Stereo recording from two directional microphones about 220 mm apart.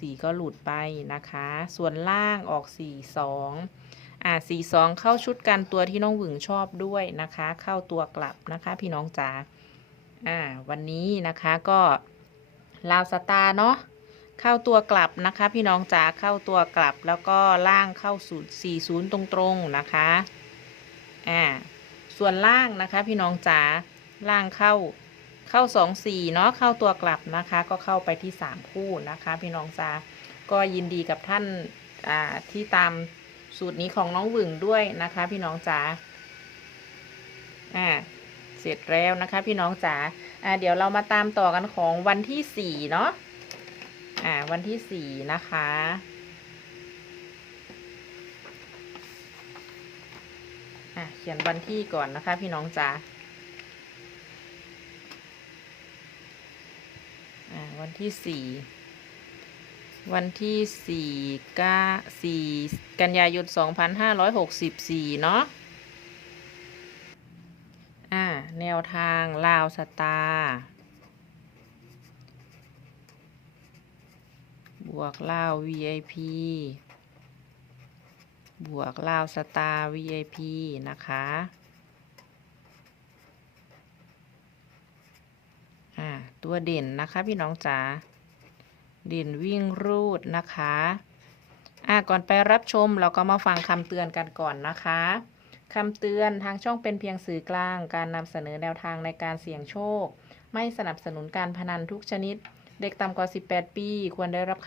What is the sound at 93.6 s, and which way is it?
Speech, 30° left (ahead or behind).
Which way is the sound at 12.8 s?
15° left (ahead or behind).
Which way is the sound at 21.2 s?
25° left (ahead or behind).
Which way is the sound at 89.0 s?
40° left (ahead or behind).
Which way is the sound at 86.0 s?
40° left (ahead or behind).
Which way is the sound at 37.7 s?
15° left (ahead or behind).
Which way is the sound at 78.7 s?
45° left (ahead or behind).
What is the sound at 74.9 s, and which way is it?
Speech, 45° left (ahead or behind).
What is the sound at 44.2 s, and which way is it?
Speech, 15° left (ahead or behind).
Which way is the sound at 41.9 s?
10° left (ahead or behind).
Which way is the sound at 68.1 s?
25° left (ahead or behind).